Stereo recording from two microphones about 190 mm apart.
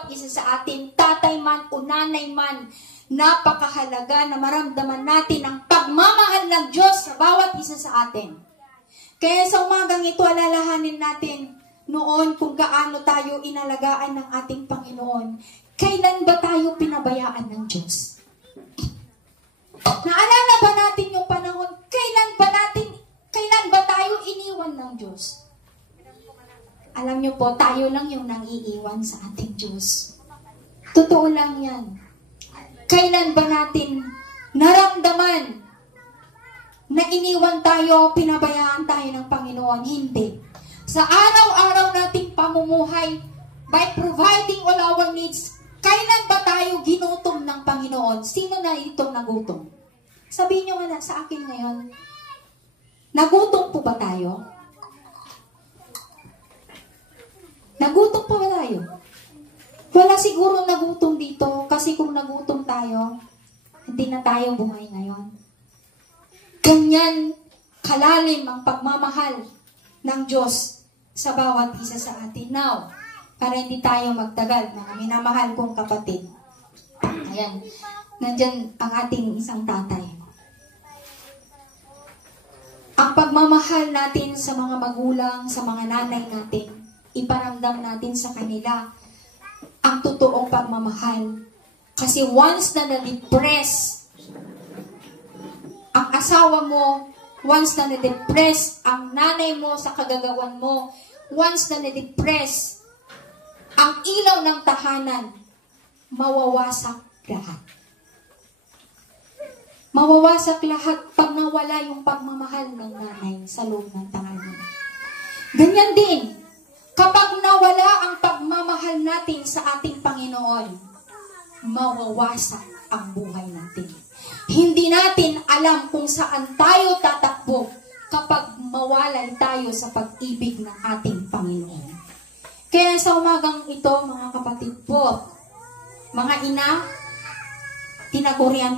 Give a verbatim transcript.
Isa sa atin, tatay man o nanay man, napakahalaga na maramdaman natin ang pagmamahal ng Diyos sa bawat isa sa atin. Kaya sa umagang ito, alalahanin natin noon kung gaano tayo inalagaan ng ating Panginoon. Kailan ba tayo pinabayaan ng Diyos? Naalala ba natin yung panahon, kailan ba natin, kailan ba tayo iniwan ng Diyos? Alam niyo po, tayo lang yung nang-iiwan sa ating Diyos. Totoo lang yan. Kailan ba natin naramdaman na iniwan tayo, pinabayaan tayo ng Panginoon? Hindi. Sa araw-araw nating pamumuhay, by providing all our needs, kailan ba tayo ginutom ng Panginoon? Sino na itong nagutom? Sabihin nyo nga sa akin ngayon, nagutom po ba tayo? Nagutom po ba tayo? Wala siguro nagutom dito kasi kung nagutom tayo, hindi na tayo buhay ngayon. Ganyan kalalim ang pagmamahal ng Diyos sa bawat isa sa atin. Now, para hindi tayo magtagal, mga minamahal kong kapatid. Ayan, nandyan ang ating isang tatay. Ang pagmamahal natin sa mga magulang, sa mga nanay natin, iparamdam natin sa kanila ang totoong pagmamahal. Kasi once na na-depress ang asawa mo, once na na-depress ang nanay mo sa kagagawan mo, once na na-depress ang ilaw ng tahanan, mawawasak lahat. Mawawasak lahat pag nawala yung pagmamahal ng nanay sa loob ng tahanan. Ganyan din, kapag nawala ang pagmamahal natin sa ating Panginoon, mawawasak ang buhay natin. Hindi natin alam kung saan tayo tatakbo kapag mawalay tayo sa pag-ibig ng ating Panginoon. Kaya sa umagang ito, mga kapatid po, mga ina, tinagurian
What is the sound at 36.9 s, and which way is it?
Speech, 45° left (ahead or behind).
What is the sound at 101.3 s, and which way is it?
A woman's voice, 45° left (ahead or behind).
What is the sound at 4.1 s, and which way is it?
A woman's voice, 45° left (ahead or behind).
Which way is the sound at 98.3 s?
45° left (ahead or behind).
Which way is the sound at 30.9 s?
45° left (ahead or behind).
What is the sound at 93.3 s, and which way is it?
A woman's voice, 45° left (ahead or behind).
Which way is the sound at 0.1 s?
45° left (ahead or behind).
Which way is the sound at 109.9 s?
45° left (ahead or behind).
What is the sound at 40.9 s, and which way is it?
Speech, 45° left (ahead or behind).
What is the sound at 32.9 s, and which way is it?
Speech, 45° left (ahead or behind).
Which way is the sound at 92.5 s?
45° left (ahead or behind).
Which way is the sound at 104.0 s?
45° left (ahead or behind).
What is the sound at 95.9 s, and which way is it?
A woman's voice, 45° left (ahead or behind).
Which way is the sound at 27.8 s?
45° left (ahead or behind).